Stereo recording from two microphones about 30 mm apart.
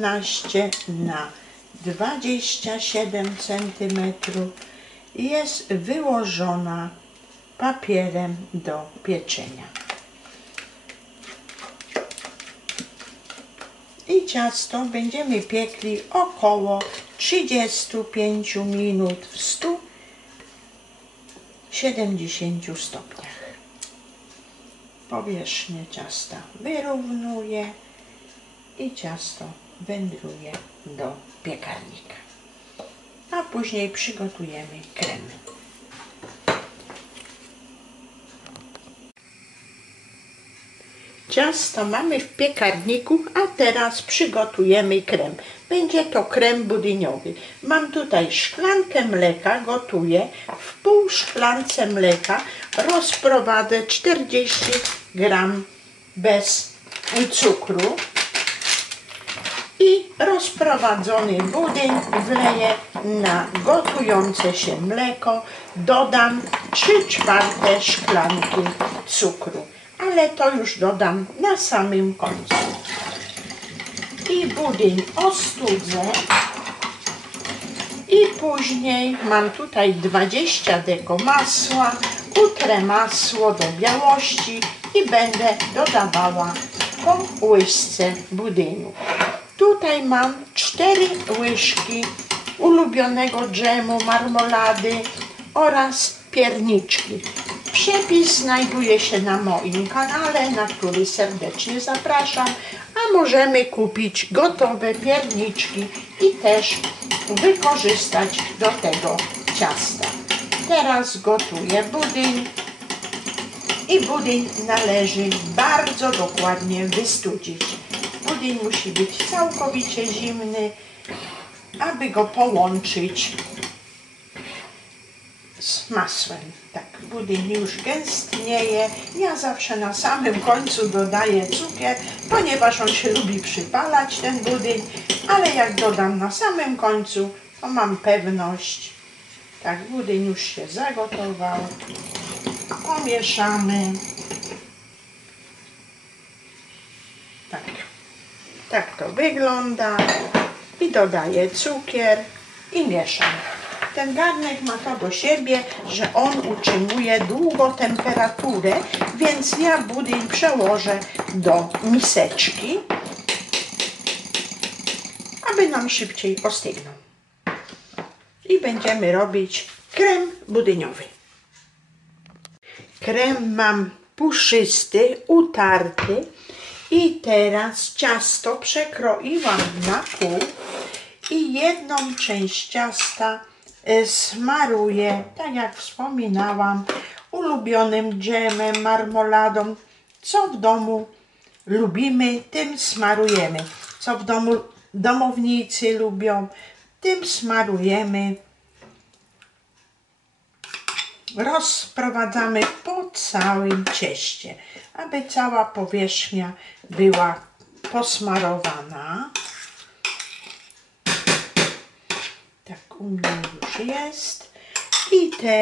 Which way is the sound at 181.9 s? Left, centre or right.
Centre.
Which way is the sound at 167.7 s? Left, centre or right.
Centre.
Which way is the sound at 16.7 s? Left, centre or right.
Centre.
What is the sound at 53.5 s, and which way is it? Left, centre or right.
Speech, left.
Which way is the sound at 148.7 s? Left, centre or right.
Centre.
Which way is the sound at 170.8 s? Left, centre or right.
Centre.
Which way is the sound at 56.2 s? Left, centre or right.
Centre.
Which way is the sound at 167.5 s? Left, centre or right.
Centre.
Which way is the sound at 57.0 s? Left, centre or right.
Centre.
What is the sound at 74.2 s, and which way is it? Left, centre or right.
Speech, centre.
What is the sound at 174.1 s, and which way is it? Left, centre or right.
Speech, left.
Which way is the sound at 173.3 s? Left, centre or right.
Centre.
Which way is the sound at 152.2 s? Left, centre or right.
Centre.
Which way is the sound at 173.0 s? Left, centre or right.
Left.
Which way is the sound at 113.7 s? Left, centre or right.
Centre.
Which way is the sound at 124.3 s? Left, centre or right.
Centre.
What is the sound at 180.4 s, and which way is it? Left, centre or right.
Dishes, centre.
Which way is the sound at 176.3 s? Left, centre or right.
Centre.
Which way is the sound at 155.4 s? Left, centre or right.
Centre.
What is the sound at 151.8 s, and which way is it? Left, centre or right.
Dishes, centre.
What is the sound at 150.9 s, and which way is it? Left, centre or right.
A woman's voice, centre.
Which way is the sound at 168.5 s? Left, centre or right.
Centre.